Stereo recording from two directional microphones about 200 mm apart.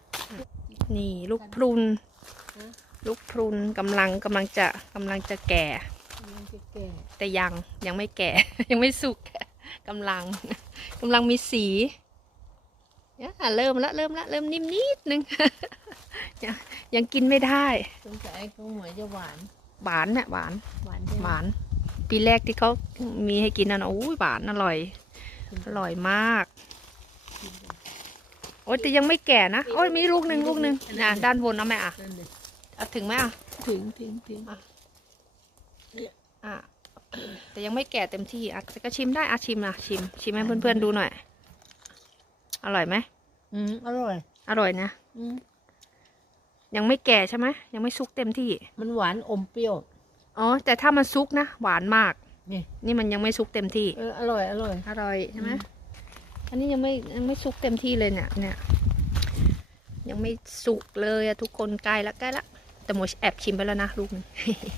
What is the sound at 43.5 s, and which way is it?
Speech, centre (ahead or behind).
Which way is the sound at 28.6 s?
10° left (ahead or behind).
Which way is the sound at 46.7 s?
10° left (ahead or behind).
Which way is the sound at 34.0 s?
25° left (ahead or behind).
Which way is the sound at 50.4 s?
20° left (ahead or behind).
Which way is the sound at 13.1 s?
Centre (ahead or behind).